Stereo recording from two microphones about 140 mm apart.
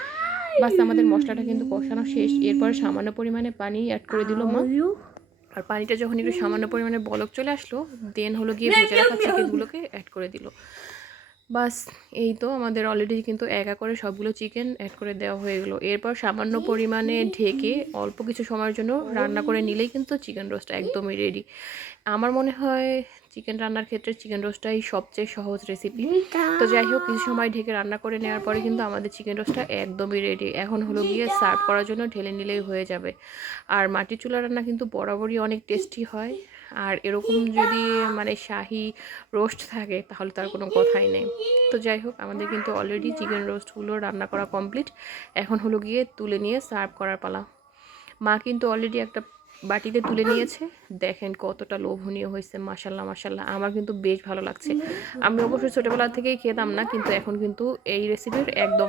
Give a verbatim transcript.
বাস আমাদের মশলাটা কিন্তু কষানো শেষ। এরপরে সামান্য পরিমাণে পানি অ্যাড করে দিল মা। আর পানিটা যখন একটু সামান্য পরিমাণে বলক চলে আসলো দেন হলো গিয়ে ভেজে রাখা চিকেনগুলোকে অ্যাড করে দিল। বাস এই তো আমাদের অলরেডি কিন্তু একা করে সবগুলো চিকেন অ্যাড করে দেওয়া হয়ে গেলো। এরপর সামান্য পরিমাণে ঢেকে অল্প কিছু সময়ের জন্য রান্না করে নিলেই কিন্তু চিকেন রোস্টটা একদমই রেডি। আমার মনে হয় চিকেন রান্নার ক্ষেত্রে চিকেন রোস্টটাই সবচেয়ে সহজ রেসিপি। তো যাই হোক কিছু সময় ঢেকে রান্না করে নেওয়ার পরে কিন্তু আমাদের চিকেন রোস্টটা একদমই রেডি। এখন হলো গিয়ে সার্ভ করার জন্য ঢেলে নিলেই হয়ে যাবে। আর মাটির চুলা রান্না কিন্তু বরাবরই অনেক টেস্টি হয়। আর এরকম যদি মানে শাহি রোস্ট থাকে তাহলে তার কোনো কথাই নেই। তো যাই হোক আমাদের কিন্তু অলরেডি চিকেন রোস্টগুলো রান্না করা কমপ্লিট। এখন হলো গিয়ে তুলে নিয়ে সার্ভ করার পালা। মা কিন্তু অলরেডি একটা বাটিতে তুলে নিয়েছে। দেখেন কতটা লোভনীয় হয়েছে, মাশাল্লাহ মাশাল্লাহ। আমার কিন্তু বেশ ভালো লাগছে। আমি অবশ্যই ছোটোবেলা থেকেই খেতাম না, কিন্তু এখন কিন্তু এই রেসিপির একদম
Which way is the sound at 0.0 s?
5° left (ahead or behind).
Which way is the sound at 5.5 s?
15° right (ahead or behind).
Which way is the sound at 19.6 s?
15° right (ahead or behind).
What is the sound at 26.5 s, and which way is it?
A woman's voice, 15° right (ahead or behind).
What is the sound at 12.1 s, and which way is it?
Speech, 15° right (ahead or behind).